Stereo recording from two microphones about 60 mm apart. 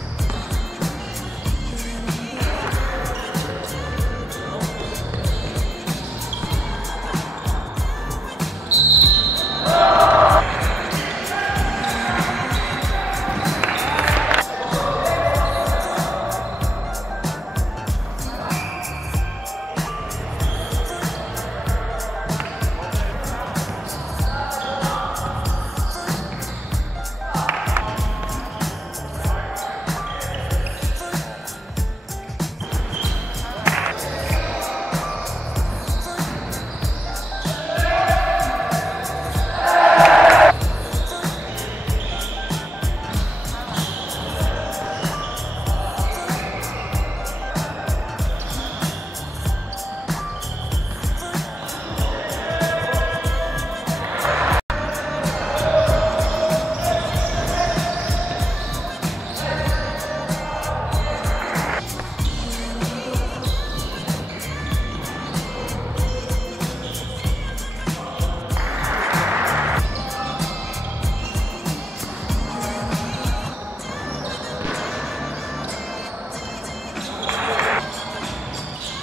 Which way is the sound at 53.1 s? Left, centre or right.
Centre.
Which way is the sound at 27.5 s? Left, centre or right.
Right.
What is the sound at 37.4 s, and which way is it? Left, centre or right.
Music, centre.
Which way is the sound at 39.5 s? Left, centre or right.
Centre.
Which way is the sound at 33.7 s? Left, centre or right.
Centre.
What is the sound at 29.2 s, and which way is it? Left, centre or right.
Music, centre.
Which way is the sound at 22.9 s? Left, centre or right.
Centre.